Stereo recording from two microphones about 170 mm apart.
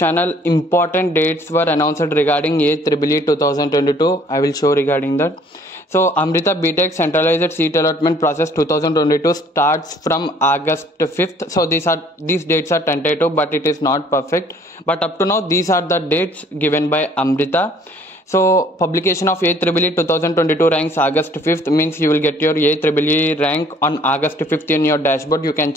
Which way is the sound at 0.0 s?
10° left (ahead or behind).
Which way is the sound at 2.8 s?
20° left (ahead or behind).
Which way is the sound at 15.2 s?
20° left (ahead or behind).